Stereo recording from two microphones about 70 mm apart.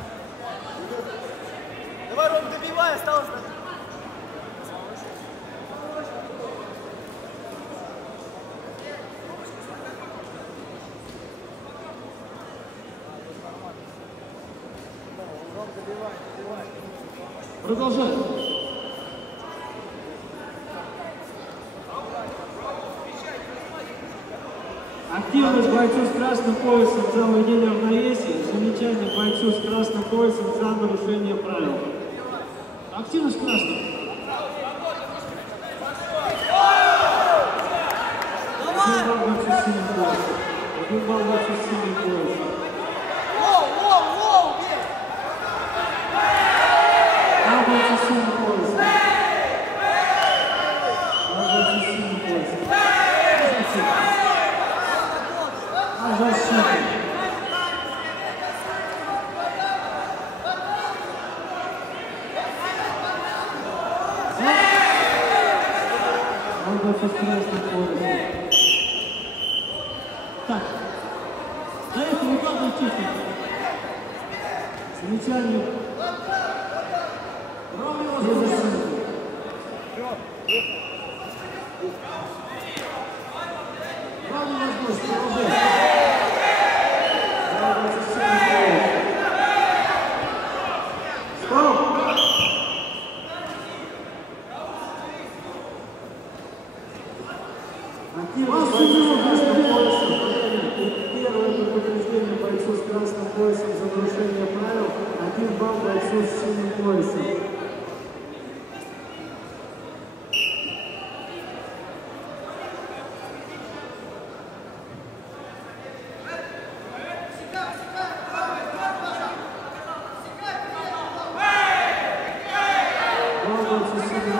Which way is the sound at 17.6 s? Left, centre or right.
Right.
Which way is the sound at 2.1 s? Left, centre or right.
Left.